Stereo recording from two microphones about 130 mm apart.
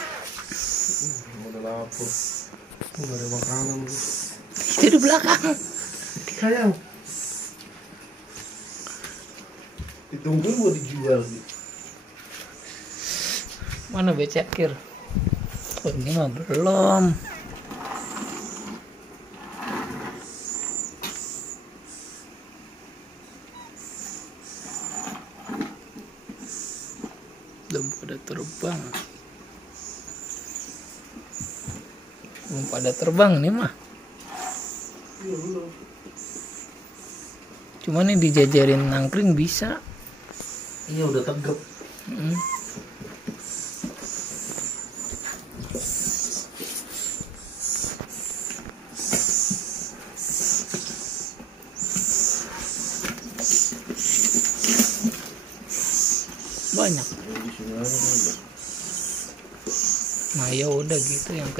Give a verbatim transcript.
Udah lapar. Nggak ada makanan. Itu di belakang. Sayang. Ditungguin buat dijual. Mana becekir? Oh, ini mah belum. Belum pada terbang. Belum pada terbang nih mah. Cuma nih dijajarin nangkring bisa. Iya udah tegap. Mm. Banyak. Nah ya udah gitu yang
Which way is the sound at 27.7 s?
Centre (ahead or behind).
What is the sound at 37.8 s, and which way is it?
Speech, 5° left (ahead or behind).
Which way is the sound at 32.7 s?
20° left (ahead or behind).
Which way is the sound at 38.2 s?
20° left (ahead or behind).